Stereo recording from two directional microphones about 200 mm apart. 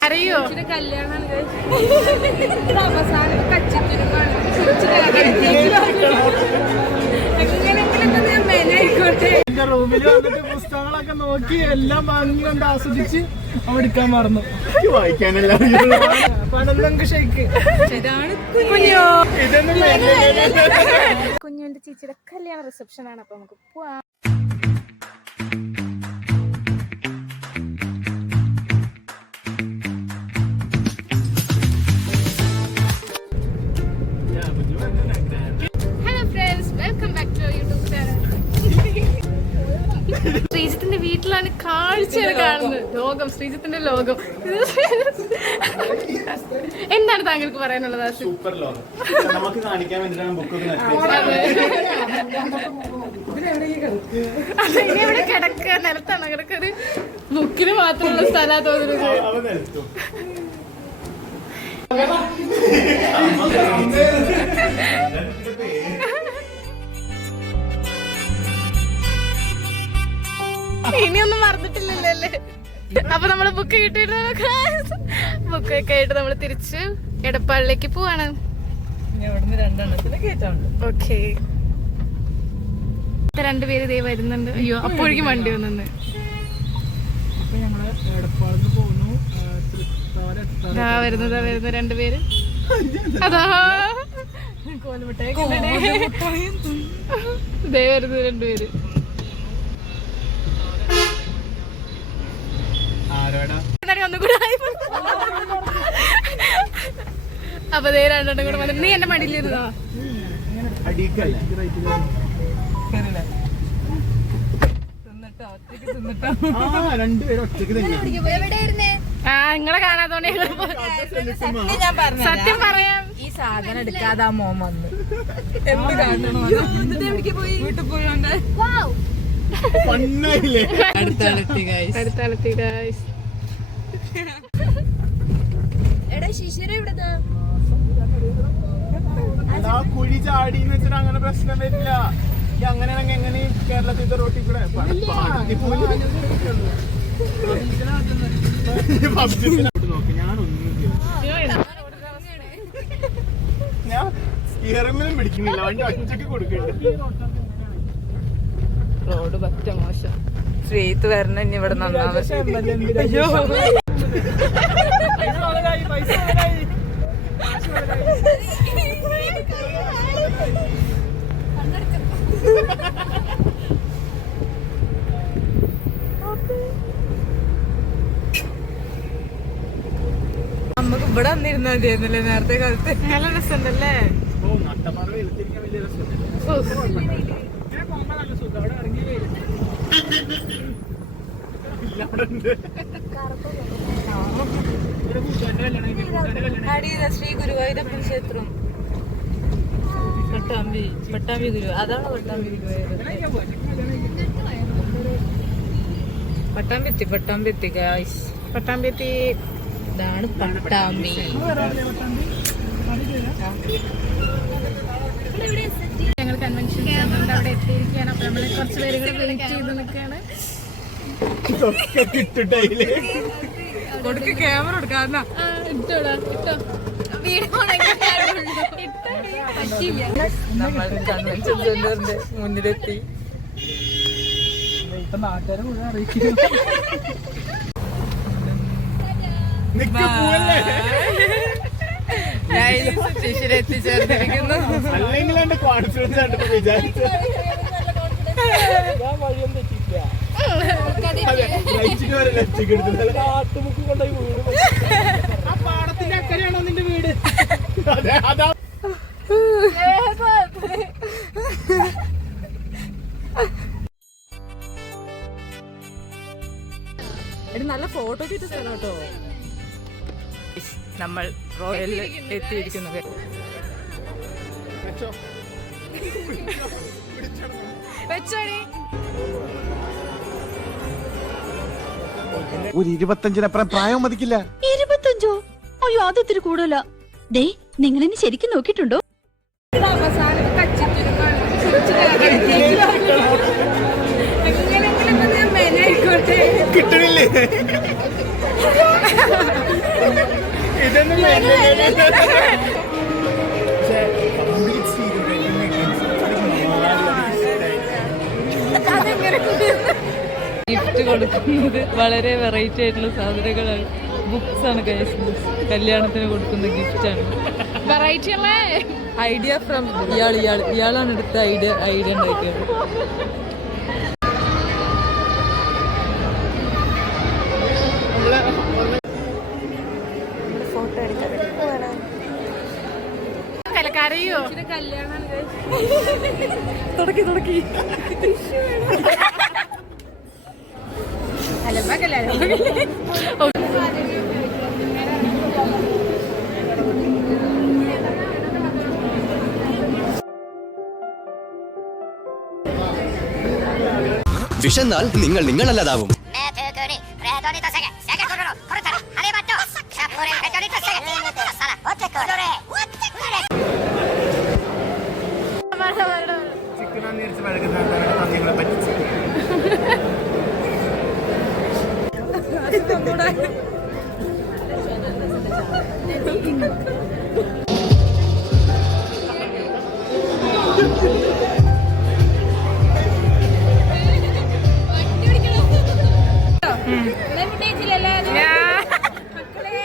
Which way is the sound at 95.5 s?
10° left (ahead or behind).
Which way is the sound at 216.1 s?
5° right (ahead or behind).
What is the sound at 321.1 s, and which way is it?
Speech, 25° left (ahead or behind).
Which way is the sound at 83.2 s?
Centre (ahead or behind).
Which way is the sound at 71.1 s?
20° left (ahead or behind).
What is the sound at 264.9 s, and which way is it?
Music, centre (ahead or behind).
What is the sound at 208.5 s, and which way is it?
Speech, centre (ahead or behind).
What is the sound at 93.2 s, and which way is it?
Speech, centre (ahead or behind).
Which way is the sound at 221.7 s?
35° left (ahead or behind).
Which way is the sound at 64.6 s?
Centre (ahead or behind).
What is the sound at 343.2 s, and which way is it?
Chatter, 5° left (ahead or behind).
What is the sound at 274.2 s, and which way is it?
Music, centre (ahead or behind).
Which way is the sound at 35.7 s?
5° right (ahead or behind).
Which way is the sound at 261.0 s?
20° left (ahead or behind).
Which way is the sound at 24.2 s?
Centre (ahead or behind).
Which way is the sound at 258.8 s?
25° left (ahead or behind).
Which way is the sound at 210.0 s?
45° left (ahead or behind).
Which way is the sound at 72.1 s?
Centre (ahead or behind).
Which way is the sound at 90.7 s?
Centre (ahead or behind).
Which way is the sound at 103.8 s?
5° right (ahead or behind).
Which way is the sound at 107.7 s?
Centre (ahead or behind).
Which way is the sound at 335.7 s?
25° left (ahead or behind).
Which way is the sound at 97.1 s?
5° right (ahead or behind).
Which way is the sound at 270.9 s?
Centre (ahead or behind).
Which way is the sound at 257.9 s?
55° left (ahead or behind).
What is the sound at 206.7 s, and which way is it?
Speech, 60° left (ahead or behind).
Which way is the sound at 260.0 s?
35° right (ahead or behind).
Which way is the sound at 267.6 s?
20° left (ahead or behind).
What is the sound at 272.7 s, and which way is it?
Speech, centre (ahead or behind).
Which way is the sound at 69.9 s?
Centre (ahead or behind).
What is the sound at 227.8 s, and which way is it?
Speech, 35° right (ahead or behind).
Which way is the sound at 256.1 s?
55° left (ahead or behind).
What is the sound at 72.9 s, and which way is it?
Speech, 15° left (ahead or behind).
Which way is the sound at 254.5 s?
20° left (ahead or behind).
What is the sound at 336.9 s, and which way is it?
Speech, 40° right (ahead or behind).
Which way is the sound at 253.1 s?
15° left (ahead or behind).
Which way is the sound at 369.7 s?
Centre (ahead or behind).